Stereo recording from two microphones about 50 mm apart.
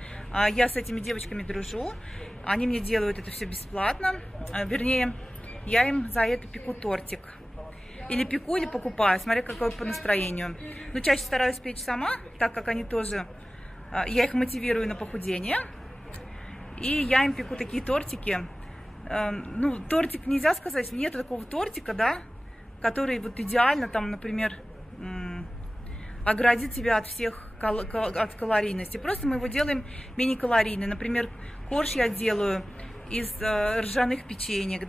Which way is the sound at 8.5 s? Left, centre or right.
Centre.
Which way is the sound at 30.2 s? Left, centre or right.
Left.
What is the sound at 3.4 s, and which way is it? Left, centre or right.
A woman's voice, left.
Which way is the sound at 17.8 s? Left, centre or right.
Left.